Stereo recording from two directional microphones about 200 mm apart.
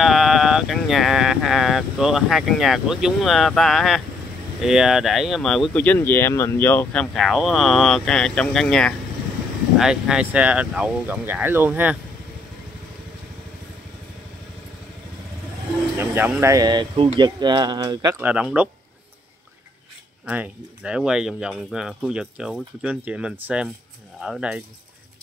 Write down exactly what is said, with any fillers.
uh, căn nhà uh, của hai căn nhà của chúng ta ha. Thì uh, để mời quý cô chú anh chị em mình vô tham khảo uh, căn, trong căn nhà. Đây, hai xe đậu rộng rãi luôn ha. Vòng vòng đây khu vực uh, rất là đông đúc. Đây, để quay vòng vòng uh, khu vực cho quý cô chú anh chị mình xem ở đây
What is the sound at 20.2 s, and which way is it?
Speech, 10° right (ahead or behind).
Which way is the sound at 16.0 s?
10° right (ahead or behind).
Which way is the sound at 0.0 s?
Centre (ahead or behind).